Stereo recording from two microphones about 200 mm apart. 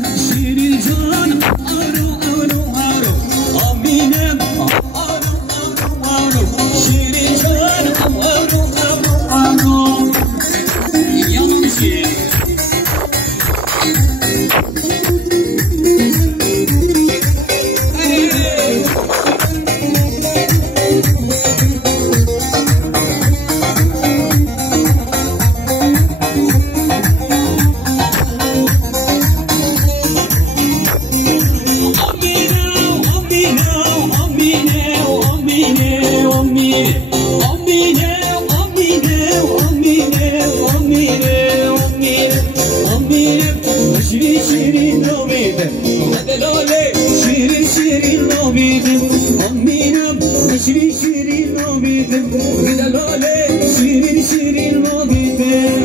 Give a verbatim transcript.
Şirin şirin o bizim, bir de lale, şirin şirin o bizim.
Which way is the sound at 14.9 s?
45° right (ahead or behind).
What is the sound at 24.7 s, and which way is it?
Music, 55° left (ahead or behind).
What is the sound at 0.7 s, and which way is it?
Music, 55° left (ahead or behind).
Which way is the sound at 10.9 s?
15° left (ahead or behind).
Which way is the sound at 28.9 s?
15° right (ahead or behind).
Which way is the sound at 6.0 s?
30° left (ahead or behind).